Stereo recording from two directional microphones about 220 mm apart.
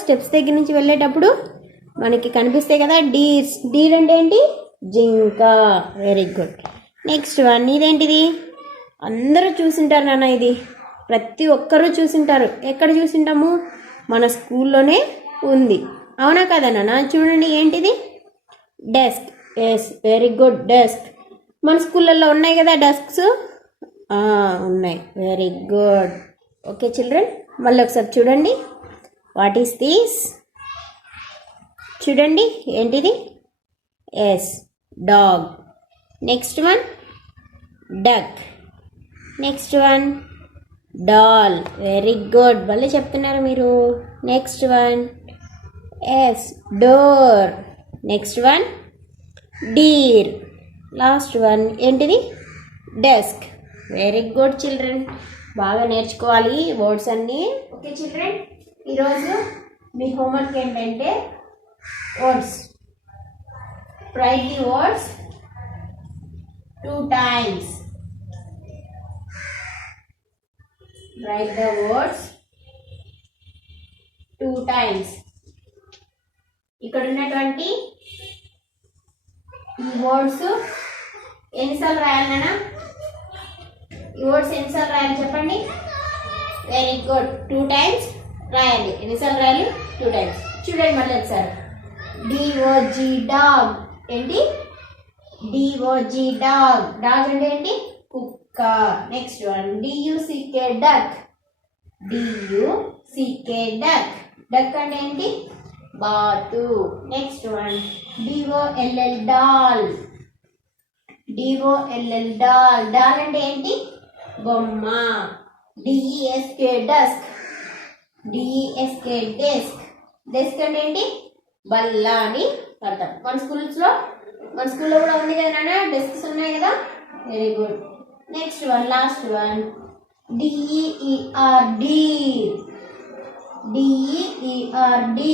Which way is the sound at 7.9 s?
15° right (ahead or behind).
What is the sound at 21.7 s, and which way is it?
A woman's voice, 10° right (ahead or behind).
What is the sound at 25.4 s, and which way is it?
A woman's voice, 15° right (ahead or behind).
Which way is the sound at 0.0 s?
20° right (ahead or behind).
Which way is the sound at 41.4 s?
20° right (ahead or behind).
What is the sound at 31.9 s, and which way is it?
A woman's voice, 10° right (ahead or behind).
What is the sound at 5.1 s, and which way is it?
Speech, 40° right (ahead or behind).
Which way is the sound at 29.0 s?
15° right (ahead or behind).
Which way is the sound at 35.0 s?
20° right (ahead or behind).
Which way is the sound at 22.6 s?
15° right (ahead or behind).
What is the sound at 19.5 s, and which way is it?
A woman's voice, 10° right (ahead or behind).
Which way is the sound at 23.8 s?
15° right (ahead or behind).